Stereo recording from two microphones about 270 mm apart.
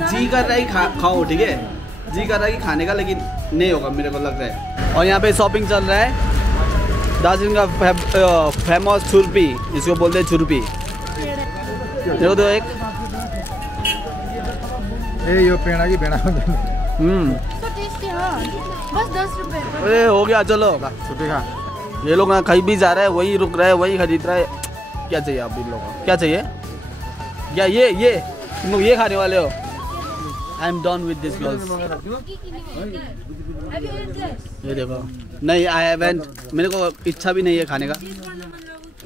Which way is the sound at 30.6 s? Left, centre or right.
Centre.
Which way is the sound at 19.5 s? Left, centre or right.
Centre.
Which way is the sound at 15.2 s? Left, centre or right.
Centre.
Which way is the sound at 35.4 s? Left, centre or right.
Centre.